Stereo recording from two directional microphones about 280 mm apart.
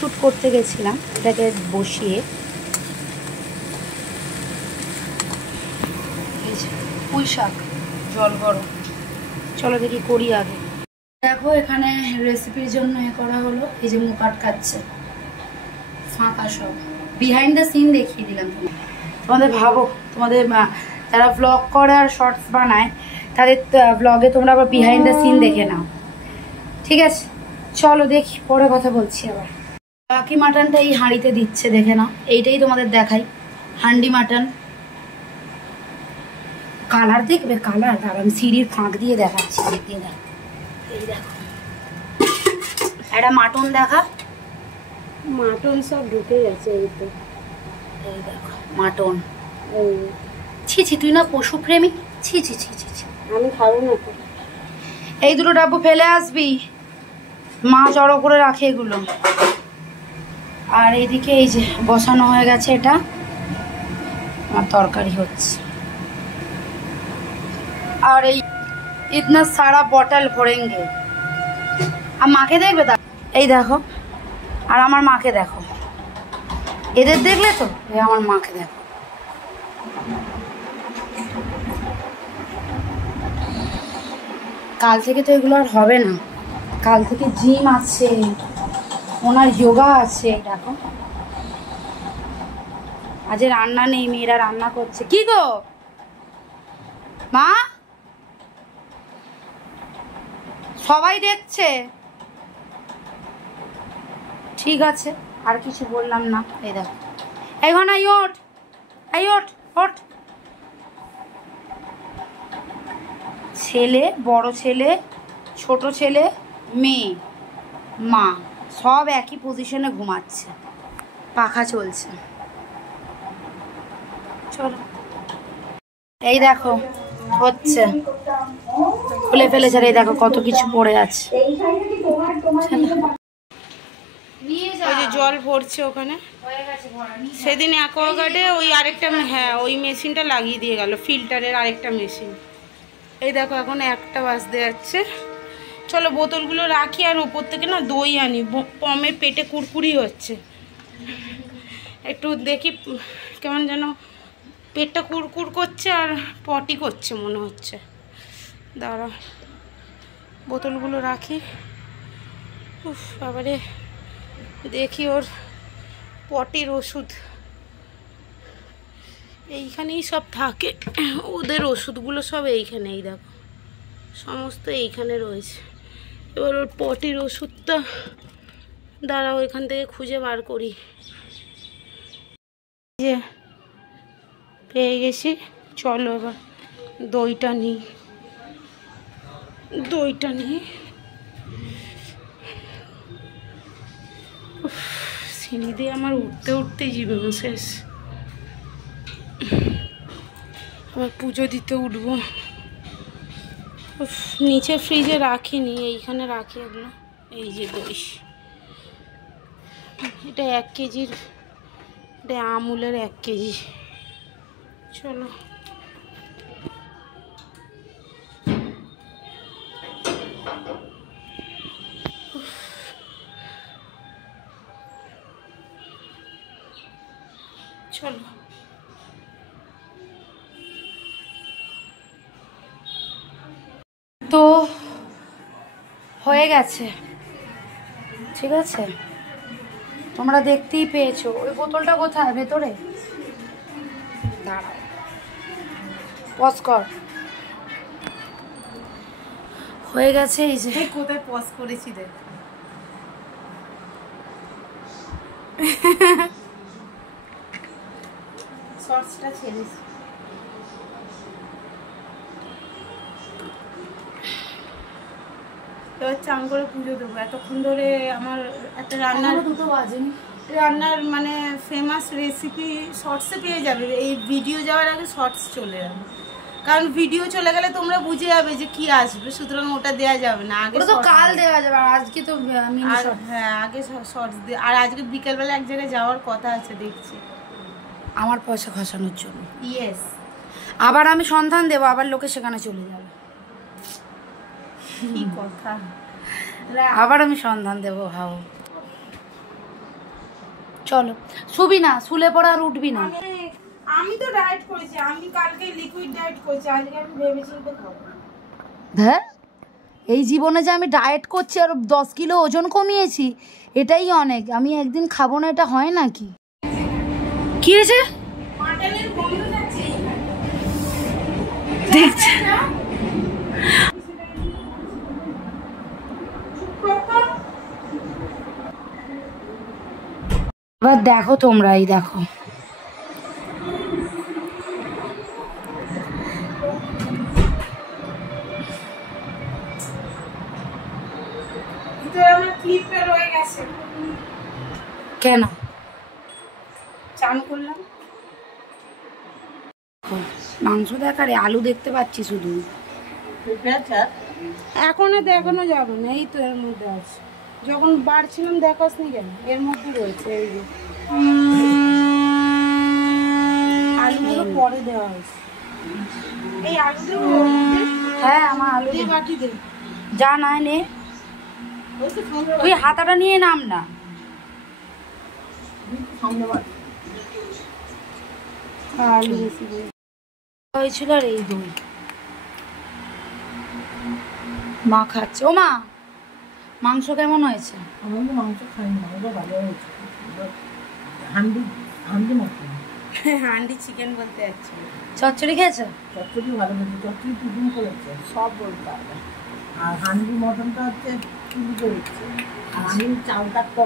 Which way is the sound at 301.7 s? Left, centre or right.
Left.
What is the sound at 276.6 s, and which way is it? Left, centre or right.
A woman's voice, centre.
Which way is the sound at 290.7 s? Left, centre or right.
Centre.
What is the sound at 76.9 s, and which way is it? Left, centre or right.
A woman's voice, centre.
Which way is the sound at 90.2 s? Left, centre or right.
Centre.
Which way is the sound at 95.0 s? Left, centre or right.
Centre.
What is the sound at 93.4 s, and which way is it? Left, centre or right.
A woman's voice, centre.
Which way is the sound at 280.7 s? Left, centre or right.
Right.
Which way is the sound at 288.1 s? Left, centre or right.
Centre.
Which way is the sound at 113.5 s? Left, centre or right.
Centre.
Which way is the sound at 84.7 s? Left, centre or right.
Centre.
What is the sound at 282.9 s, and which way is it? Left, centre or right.
A woman's voice, centre.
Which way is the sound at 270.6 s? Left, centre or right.
Centre.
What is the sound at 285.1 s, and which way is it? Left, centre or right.
A woman's voice, centre.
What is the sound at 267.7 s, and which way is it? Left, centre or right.
A woman's voice, centre.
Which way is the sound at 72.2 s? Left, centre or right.
Centre.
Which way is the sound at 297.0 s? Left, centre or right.
Centre.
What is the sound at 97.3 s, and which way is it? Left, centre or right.
Speech, centre.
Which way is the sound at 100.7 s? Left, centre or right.
Centre.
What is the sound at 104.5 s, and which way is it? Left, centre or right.
A woman's voice, centre.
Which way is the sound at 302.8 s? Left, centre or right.
Centre.